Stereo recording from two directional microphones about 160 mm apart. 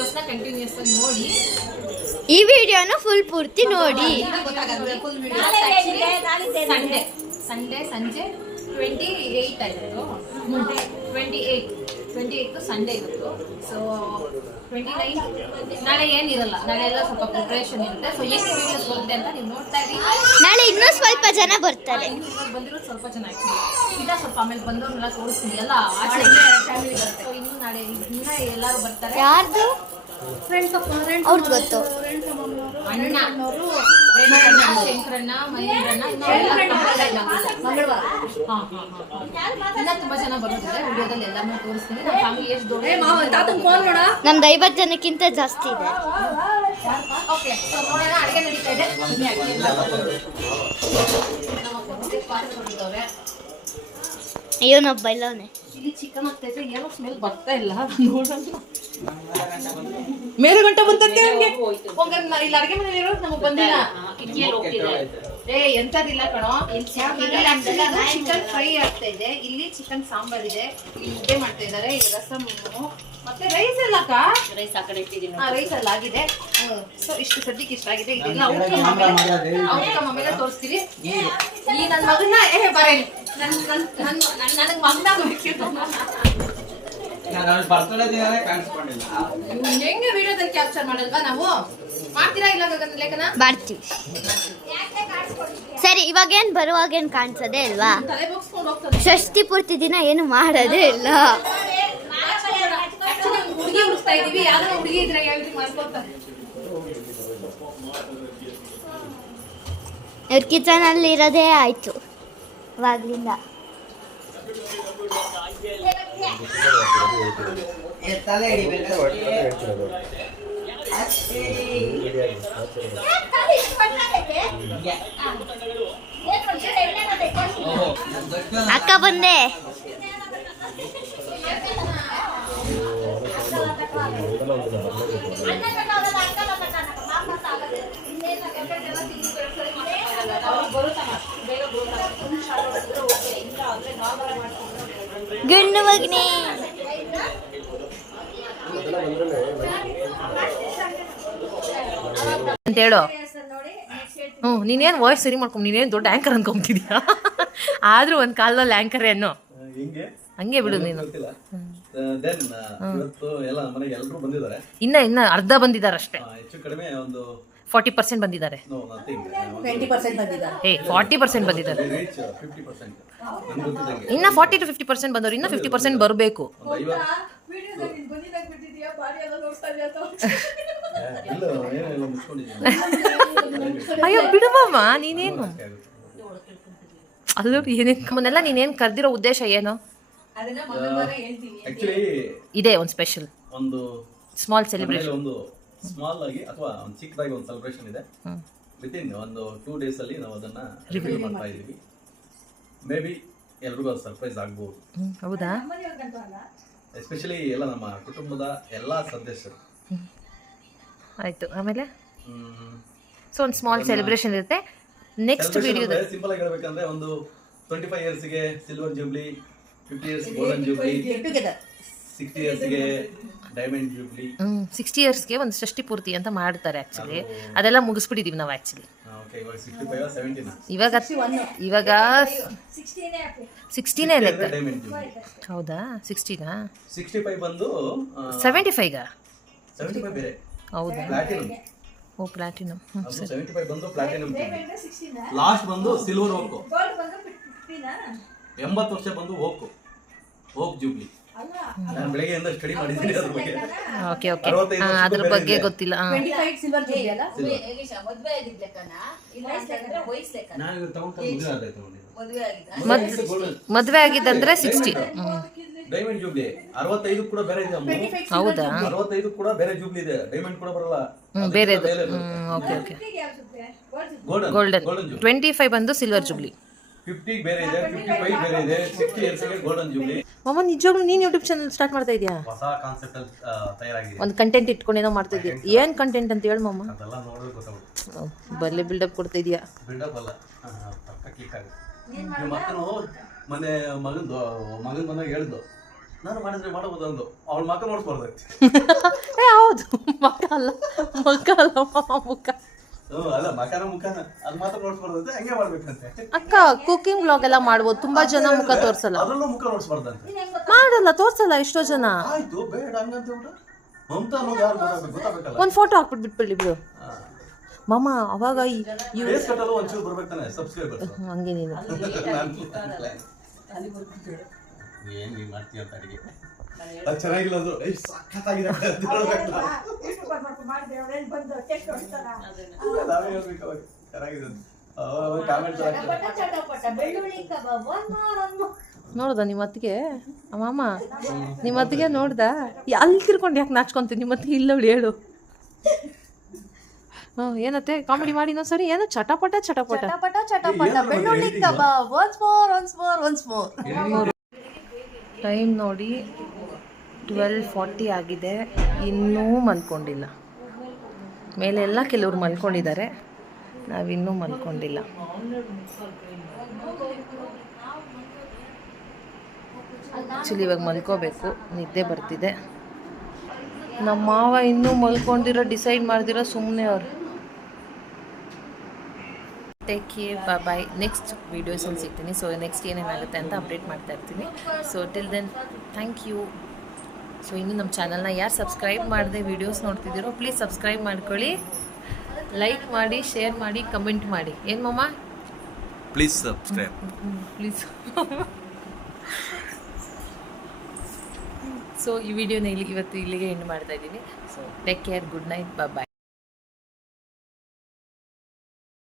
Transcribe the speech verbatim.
Continuous ಆಗಿ ನೋಡಿ ಈ ವಿಡಿಯೋನ ಫುಲ್ ಪೂರ್ತಿ ನೋಡಿ ಗೊತ್ತಾಗುತ್ತೆ ಫುಲ್ ವಿಡಿಯೋ ಸಂಡೇ ಸಂಡೇ ಸಂಜೆ ಟ್ವೆಂಟಿ ಏಯ್ಟ್ ಆಯಿತು twenty eight twenty eighth Sunday ಇವತ್ತು ಸೊ ಟ್ವೆಂಟಿ ನೈನ್ ನಾಳೆ ಏನಿರಲ್ಲ ನಾಳೆ ಎಲ್ಲ ಸ್ವಲ್ಪ ಪ್ರಿಪ್ರೇಷನ್ ಇರುತ್ತೆ ಸೊ ಹೆಂಗೆ ವಿಡಿಯೋಸ್ ಬರುತ್ತೆ ಅಂತ ನೀವು ನೋಡ್ತಾ ಇರಿ ನಾಳೆ ಇನ್ನೂ ಸ್ವಲ್ಪ ಜನ ಬರ್ತಾರೆ ಬಂದಿರೋದು ಸ್ವಲ್ಪ ಜನ ಇದ ಸ್ವಲ್ಪ ಆಮೇಲೆ ಬಂದವ್ರನ್ನೆಲ್ಲ ತೋರಿಸ್ತೀನಿ ಎಲ್ಲ ಆಚೆ ಫ್ಯಾಮಿಲಿ ಬರುತ್ತೆ ಸೊ ಇನ್ನೂ ನಾಳೆ ಇನ್ನೂ ಎಲ್ಲರೂ ಬರ್ತಾರೆ ಯಾರ್ದು ಫ್ರೆಂಡ್ಸ್ ಅವ್ರು ಗೊತ್ತು ಅಣ್ಣ ಶಂಕರಣ್ಣ ಮಹೇಂದ್ರಣ್ಣ ಮಂಗಳವಾರ ಹಾಂ ಹಾಂ ಹಾಂ ಎಲ್ಲ ತುಂಬ ಜನ ಬರೋದಿದೆ ವಿಡಿಯೋದಲ್ಲಿ ಎಲ್ಲಾನು ತೋರಿಸ್ತೀನಿ ನಮ್ಮ ಫ್ಯಾಮಿಲಿ ಎಷ್ಟು ದೊಡ್ಡ ನಮ್ದು ಐವತ್ತು ಜನಕ್ಕಿಂತ ಜಾಸ್ತಿ ಇದೆ ಓಕೆ ಸೊ ನೋಡೋಣ ಅಡುಗೆ ನಡೀತಾ ಇದೆ ಅಯ್ಯೋ ನಾವು ಬೈಲವನೆ ಇಲ್ಲಿ ಚಿಕನ್ ಆಗ್ತೈತೆ ಏನೋ ಸ್ಮೆಲ್ ಬರ್ತಾ ಇಲ್ಲ ನೋಡೋಣ ಮೇರೆ ಗಂಟೆ ಬಂತಂತೆ ಹಂಗೆ ಹೋಗಂಗ ಇಲ್ಲಿ ಅಡುಗೆ ಮನೇಲಿ ಇರೋದು ನಮಗೆ ಬಂದಿಲ್ಲ ಕಿಟಕಿಯಲ್ಲಿ ಹೋಗ್ತಿದೆ ಏ ಎಂತದಿಲ್ಲ ಕಣೋ ಇಲ್ಲಿ ಚಿಕನ್ ಫ್ರೈ ಆಗ್ತಾ ಇದೆ ಇಲ್ಲಿ ಚಿಕನ್ ಸಾಂಬಾರ್ ಇದೆ ಇಲ್ಲಿ ಮುದ್ದೆ ಮಾಡ್ತಾ ಇದ್ದಾರೆ ಇಲ್ಲಿ ರಸಮ್ ಮತ್ತೆ ರೈಸ್ ಎಲ್ಲ ಅಕ್ಕ ರೈಸ್ ಆ ಕಡೆ ಇಟ್ಟಿದ್ದೀನಿ ಹಾ ರೈಸ್ ಎಲ್ಲ ಆಗಿದೆ ಸೊ ಇಷ್ಟು ಸದ್ಯಕ್ಕೆ ಇಷ್ಟ ಆಗಿದೆ ಇದೆಲ್ಲ ಔಟ್ಕಮ್ ಔಟ್ಕಮ್ ಆಮೇಲೆ ತೋರಿಸ್ತೀವಿ ಈ ನನ್ನ ಮಗನ ಏ ಬರೇ ನನ್ನ ನನ್ನ ನನಗೆ ಮಗನ ಬೇಕಿತ್ತು ನಾನು ಬರ್ತಡೇ ದಿನನೇ ಕಾಣಿಸ್ಕೊಂಡಿಲ್ಲ ಹೆಂಗೆ ವಿಡಿಯೋದಲ್ಲಿ ಕ್ಯಾಪ್ಚರ್ ಮಾಡಲ್ವಾ ನಾವು ಮಾಡ್ತೀರಾ ಇಲ್ಲ ಗಗನ ಲೇಖನ ಮಾಡ್ತೀವಿ ಸರಿ ಇವಾಗ ಏನು ಬರುವಾಗ ಏನು ಕಾಣಿಸೋದೇ ಇಲ್ವಾ ಷಷ್ಠಿ ಪೂರ್ತಿ ದಿನ ಏನು ಮಾಡೋದೇ ಇಲ್ಲ ಹುಡುಗಿ ಹುಡುಕ್ತಾ ಇದೀವಿ ಯಾವ್ದೋ ಹುಡುಗಿ ಇದ್ರೆ ಹೇಳ್ರಿ ಮಾಡ್ಕೊಳ್ತಾರೆ ಇವ್ರ ಕಿಚನ್ ಅಲ್ಲಿ ಇರೋದೇ ಆಯ್ತು ಅವಾಗ್ಲಿಂದ ಅಕ್ಕ ಬಂದೆ ಗಂಡು ಮಗನೇ ಅಂತ ಹೇಳು ಹ್ಞೂ ನೀನೇನು ವಾಯ್ಸ್ ಸರಿ ಮಾಡ್ಕೊಂಡು ನೀನೇನು ದೊಡ್ಡ ಆ್ಯಂಕರ್ ಅನ್ಕೊಂತಿದ್ಯಾ ಆದರೂ ಒಂದು ಕಾಲದಲ್ಲಿ ಆ್ಯಂಕರ್ ಏನು ಹಂಗೆ ಬಿಡು ನೀನು ಇನ್ನ ಇನ್ನ ಅರ್ಧ ಬಂದಿದ್ದಾರೆ ಅಷ್ಟೇ ಫಾರ್ಟಿ ಪರ್ಸೆಂಟ್ ಬಂದಿದ್ದಾರೆ ಏ ಫಾರ್ಟಿ ಪರ್ಸೆಂಟ್ ಬಂದಿದ್ದಾರೆ ಇನ್ನ ಫಾರ್ಟಿ ಟು ಫಿಫ್ಟಿ ಪರ್ಸೆಂಟ್ ಬಂದವರು ಇನ್ನ ಫಿಫ್ಟಿ ಪರ್ಸೆಂಟ್ ಬರಬೇಕು ಅಯ್ಯೋ ಬಿಡುವಮ್ಮ ನೀನೇನು ಅಲ್ಲೂ ಏನೇನು ನಮ್ಮನ್ನೆಲ್ಲ ನೀನೇನು ಕರೆದಿರೋ ಉದ್ದೇಶ ಏನು ಇದೆ ಒಂದು ಸ್ಪೆಷಲ್ ಒಂದು ಸ್ಮಾಲ್ ಸೆಲೆಬ್ರೇಷನ್ ಒಂದು ಸ್ಮಾಲ್ ಆಗಿ ಅಥವಾ ಒಂದು ಚಿಕ್ಕದಾಗಿ ಒಂದು ಸೆಲೆಬ್ರೇಷನ್ ಇದೆ ವಿತಿನ್ ಒಂದು ಟೂ ಡೇಸ್ ಅಲ್ಲಿ ನಾವು ಅದನ್ನ ರಿವೀಲ್ ಮಾಡ್ತಾ ಇದೀವಿ ಮೇ ಬಿ ಎಲ್ರಿಗೂ ಅದು ಸರ್ಪ್ರೈಸ್ ಆಗ್ಬೋದು ಹೌದಾ ಎಸ್ಪೆಷಲಿ ಎಲ್ಲ ನಮ್ಮ ಕುಟುಂಬದ ಎಲ್ಲಾ ಸದಸ್ಯರು ಆಯಿತು. ಆಮೇಲೆ ಸೊ ಒಂದು ಸ್ಮಾಲ್ ಸೆಲೆಬ್ರೇಷನ್ ಇರುತ್ತೆ. ನೆಕ್ಸ್ಟ್ ವಿಡಿಯೋದಲ್ಲಿ ಸಿಂಪಲ್ ಆಗಿ ಹೇಳಬೇಕಂದ್ರೆ ಒಂದು twenty five ಇಯರ್ಸ್ಗೆ silver jubilee, fifty years golden jubilee, sixty ಇಯರ್ಸ್ಗೆ diamond jubilee, sixty ಇಯರ್ಸ್ಗೆ ಒಂದು ಷಷ್ಠಿ ಪೂರ್ತಿ ಅಂತ ಮಾಡ್ತಾರೆ. ಆ್ಯಕ್ಚುಲಿ ಅದೆಲ್ಲ ಮುಗಿಸ್ಬಿಟ್ಟಿದ್ದೀವಿ ನಾವು. ಆ್ಯಕ್ಚುಲಿ ಇವಾಗ ಇವಾಗ ಸಿಕ್ಸ್ಟಿನೇ ಲೆಕ್ಕ. ಹೌದಾ? ಸಿಕ್ಸ್ಟಿನಾ? ಸಿಕ್ಸ್ಟಿ ಫೈವ್ ಬಂದು ಸೆವೆಂಟಿ ಫೈವ್ಗಾ? ಸೆವೆಂಟಿ ಫೈವ್ ಬೇರೆ. ಹೌದಾ? ಪ್ಲಾಟಿನಮ್. ಓ ಪ್ಲಾಟಿನಮ್. ಸೆವೆಂಟಿ ಫೈವ್ ಬಂದು ಪ್ಲಾಟಿನಮ್. ಲಾಸ್ಟ್ ಬಂದು ಸಿಲ್ವರ್ ಓಕ್. ಎಂಬತ್ತು ವರ್ಷ ಬಂದು ಓಕ್ ಓಕ್ ಜೂಬ್ಲಿ. ನಾನು ಬೆಳಗ್ಗೆಯಿಂದ ಸ್ಟಡಿ ಮಾಡಿದ್ದೀನಿ ಅದ್ರ ಬಗ್ಗೆ. ಓಕೆ ಓಕೆ, ಅದ್ರ ಬಗ್ಗೆ ಗೊತ್ತಿಲ್ಲ. ಸಿಲ್ವರ್ ಜೂಬ್ಲಿ ಅಲ್ಲ ಮದುವೆ ಆಗಿದ್ದ ಲೆಕ್ಕನ ಇಲ್ಲ ಅಂತಂದ್ರೆ ವಯಸ್ಸು ಲೆಕ್ಕ. ನಾನು ತಗೊಂಡು ಮದುವೆ ಆಯ್ತು. ಮದುವೆ ಆಗಿದ್ದ ಮದುವೆ ಆಗಿದ್ದಂದ್ರೆ ಸಿಕ್ಸ್ಟಿ. ಡೈಮಂಡ್ ಜೂಬ್ಲಿ ಅರವತ್ತೈದು ಕೂಡ ಬೇರೆ ಇದೆ. ಹೌದಾ? ಅರವತ್ತೈದು ಕೂಡ ಬೇರೆ ಜೂಬ್ಲಿ ಇದೆ. ಡೈಮಂಡ್ ಕೂಡ ಬರಲ್ಲ, ಬೇರೆ ಇದೆ. Okay okay. Golden golden twenty five ಬಂದು ಸಿಲ್ವರ್ ಜೂಬ್ಲಿ. ಫಿಫ್ಟಿ ಬೇರೆ ಇದೆ, ಫಿಫ್ಟಿ ಫೈವ್ ಬೇರೆ ಇದೆ, ಸಿಕ್ಸ್ಟಿ ಇಯರ್ಸ್ ಗೆ ಗೋಲ್ಡನ್ ಜೂಬ್ಲಿ. ಮಾಮ ನಿಜವಾಗ್ಲೂ ನೀನು ಯೂಟ್ಯೂಬ್ ಚಾನಲ್ ಸ್ಟಾರ್ಟ್ ಮಾಡ್ತಾ ಇದೀಯಾ? ಹೊಸ ಕಾನ್ಸೆಪ್ಟ್ ಅಲ್ಲಿ ತಯಾರಾಗಿದೆ. ಒಂದು ಕಂಟೆಂಟ್ ಇಟ್ಕೊಂಡು ಏನೋ ಮಾಡ್ತಾ ಇದೀಯ. ಏನು ಕಂಟೆಂಟ್ ಅಂತ ಹೇಳು ಮಾಮ. ಅದೆಲ್ಲ ನೋಡಿದ್ರೆ ಗೊತ್ತಾಗುತ್ತೆ. ಬಲ್ಲೆ ಬಿಲ್ಡಪ್ ಕೊಡ್ತಾ ಇದೀಯಾ? ಬಿಲ್ಡಪ್ ಅಲ್ಲ, ಪಕ್ಕ ಕ್ಲಿಕ್ ಆಗುತ್ತೆ. ನಿಮ್ಮ ಮಕ್ಕಳು ಮನೆ ಮಗನ್ ಮಗನ್ ಬಂದಾಗ ಹೇಳಿದ್ದು ನಾನು ಮಾಡಿದ್ರೆ ಮಾಡಬಹುದು ಅಂದು. ಅವಳ ಮಕ್ಕ ನೋಡ್ಸ್ಬಾರ್ದು. ಏ ಹೌದು, ಮಕ್ಕ ಅಲ್ಲ ಮಕ್ಕ ಅಲ್ಲ ಮುಖ. ಅಲ್ಲ ಮಕನ ಮುಖನ ಅದು ಮಾತ್ರ ನೋಡ್ಸ್ಬಾರ್ದಂತೆ. ಹಂಗೆ ಮಾಡ್ಬೇಕಂತೆ. ಅಕ್ಕ ಕುಕಿಂಗ್ ವ್ಲಾಗ್ ಎಲ್ಲ ಮಾಡ್ಬೋದು. ತುಂಬಾ ಜನ ಮುಖ ತೋರ್ಸಲ್ಲ. ಅದರಲ್ಲೂ ಮುಖ ನೋಡ್ಸ್ಬಾರ್ದಂತೆ. ಮಾಡಲ್ಲ, ತೋರ್ಸಲ್ಲ ಎಷ್ಟೋ ಜನ. ಆಯ್ತು ಬೇಡ ಹಂಗಂತ ಬಿಡು. ಮಮತಾ ಅನ್ನೋದು ಯಾರು ಗೊತ್ತಾಗಬೇಕಲ್ಲ. ಒಂದು ಫೋಟೋ ಹಾಕ್ಬಿಟ್ಟು ಬಿಟ್ಬಿಡಿ ಬಿಡು ಮಾಮ. ಅವಾಗ ಫೇಸ್ ಕಟ್ಟಲು ಒಂಚೂರು ಬರ್ಬೇಕಾನೆ ಸಬ್ಸ್ಕ್ರೈಬರ್ಸ್. ಹಂಗೆ ನೀನು ಏನು ನೀನು ಮಾಡ್ತೀಯ ಅಂತ ಅಡಿಗೆ ಅದು ಚೆನ್ನಾಗಿಲ್ಲ. ಅದು ಸಖತ್ತಾಗಿದೆ. ನೋಡ್ದ ನಿಮ್ಮ ಅತ್ತಿಗೆ ಮಾಮ? ನಿಮ್ಮ ಅತ್ತಿಗೆ ನೋಡ್ದ? ಅಲ್ಲಿ ತಿರ್ಕೊಂಡು ಯಾಕೆ ನಾಚ್ಕೊಂತೀನಿ? ನಿಮ್ಮ ಅತ್ತಿಗೆ ಇಲ್ಲ ಅವಳು ಹೇಳು. ಹಾಂ ಏನತ್ತೆ ಕಾಮಿಡಿ ಮಾಡಿ ಇನ್ನೊಂದು ಸರಿ. ಏನು ಚಟಪಟ ಚಟಪಟ ಚಟಪಟ ಚಟಪಟ ಬೆಳ್ಳುಳ್ಳಿ ಕಬಾಬ್. Once more once more once more. Time ನೋಡಿ ಟ್ವೆಲ್ ಫಾರ್ಟಿ ಆಗಿದೆ. ಇನ್ನೂ ಮಲ್ಕೊಂಡಿಲ್ಲ. ಮೇಲೆಲ್ಲ ಕೆಲವರು ಮಲ್ಕೊಂಡಿದ್ದಾರೆ, ನಾವಿನ್ನೂ ಮಲ್ಕೊಂಡಿಲ್ಲ. ಆ್ಯಕ್ಚುಲಿ ಇವಾಗ ಮಲ್ಕೋಬೇಕು, ನಿದ್ದೆ ಬರ್ತಿದೆ. ನಮ್ಮ ಮಾವ ಇನ್ನೂ ಮಲ್ಕೊಂಡಿರೋ ಡಿಸೈಡ್ ಮಾಡ್ದಿರೋ ಸುಮ್ಮನೆ ಅವ್ರು. Take care, bye bye. Next ವೀಡಿಯೋಸಲ್ಲಿ ಸಿಗ್ತೀನಿ. ಸೊ ನೆಕ್ಸ್ಟ್ ಏನೇನಾಗುತ್ತೆ ಅಂತ ಅಪ್ಡೇಟ್ ಮಾಡ್ತಾ ಇರ್ತೀನಿ. So till then thank you. So ಇನ್ನು ನಮ್ಮ ಚಾನಲ್ನ ಯಾರು ಸಬ್ಸ್ಕ್ರೈಬ್ ಮಾಡದೆ ವೀಡಿಯೋಸ್ ನೋಡ್ತಿದ್ದೀರೋ ಪ್ಲೀಸ್ ಸಬ್ಸ್ಕ್ರೈಬ್ ಮಾಡ್ಕೊಳ್ಳಿ, ಲೈಕ್ ಮಾಡಿ, ಶೇರ್ ಮಾಡಿ, ಕಮೆಂಟ್ ಮಾಡಿ. ಏನು ಮಮ್ಮ? Please subscribe please. ಸೊ ಈ ವಿಡಿಯೋನ ಇಲ್ಲಿ ಇವತ್ತು ಇಲ್ಲಿಗೆ ಎಂಡ್ ಮಾಡ್ತಾ ಇದ್ದೀನಿ. So take care, good night, bye bye.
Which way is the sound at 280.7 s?
15° left (ahead or behind).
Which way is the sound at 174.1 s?
Centre (ahead or behind).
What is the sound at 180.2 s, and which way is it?
Speech, 5° right (ahead or behind).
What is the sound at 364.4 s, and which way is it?
Speech, 15° left (ahead or behind).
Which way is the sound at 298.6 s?
10° left (ahead or behind).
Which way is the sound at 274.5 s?
5° left (ahead or behind).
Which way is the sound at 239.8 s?
25° left (ahead or behind).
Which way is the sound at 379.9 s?
5° left (ahead or behind).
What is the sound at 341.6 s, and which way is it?
A woman's voice, 5° left (ahead or behind).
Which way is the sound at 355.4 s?
10° left (ahead or behind).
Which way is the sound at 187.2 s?
5° left (ahead or behind).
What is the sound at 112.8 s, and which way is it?
A woman's voice, 10° left (ahead or behind).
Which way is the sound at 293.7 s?
10° left (ahead or behind).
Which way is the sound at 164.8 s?
15° left (ahead or behind).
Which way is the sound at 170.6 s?
10° left (ahead or behind).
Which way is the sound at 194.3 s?
10° left (ahead or behind).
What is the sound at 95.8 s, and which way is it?
A woman's voice, centre (ahead or behind).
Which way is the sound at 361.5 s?
10° left (ahead or behind).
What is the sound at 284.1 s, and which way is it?
A woman's voice, 10° left (ahead or behind).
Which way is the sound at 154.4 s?
15° left (ahead or behind).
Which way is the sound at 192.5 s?
10° left (ahead or behind).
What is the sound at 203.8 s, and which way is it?
Speech, 5° left (ahead or behind).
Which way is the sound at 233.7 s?
5° left (ahead or behind).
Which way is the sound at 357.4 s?
15° left (ahead or behind).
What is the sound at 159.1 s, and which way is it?
A woman's voice, 10° left (ahead or behind).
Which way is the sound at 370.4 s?
20° left (ahead or behind).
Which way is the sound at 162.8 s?
15° left (ahead or behind).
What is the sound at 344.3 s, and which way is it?
A woman's voice, 5° right (ahead or behind).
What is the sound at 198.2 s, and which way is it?
Speech, 10° left (ahead or behind).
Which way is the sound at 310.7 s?
15° left (ahead or behind).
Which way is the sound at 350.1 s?
20° left (ahead or behind).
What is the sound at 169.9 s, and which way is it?
A woman's voice, 65° right (ahead or behind).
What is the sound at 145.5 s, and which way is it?
A woman's voice, 10° left (ahead or behind).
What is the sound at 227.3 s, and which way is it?
Speech, 5° left (ahead or behind).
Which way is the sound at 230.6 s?
5° left (ahead or behind).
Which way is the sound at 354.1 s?
Centre (ahead or behind).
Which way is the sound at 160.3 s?
15° left (ahead or behind).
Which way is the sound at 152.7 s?
15° left (ahead or behind).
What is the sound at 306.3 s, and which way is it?
A woman's voice, centre (ahead or behind).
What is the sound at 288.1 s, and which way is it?
A woman's voice, 10° left (ahead or behind).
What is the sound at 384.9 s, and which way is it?
Speech, centre (ahead or behind).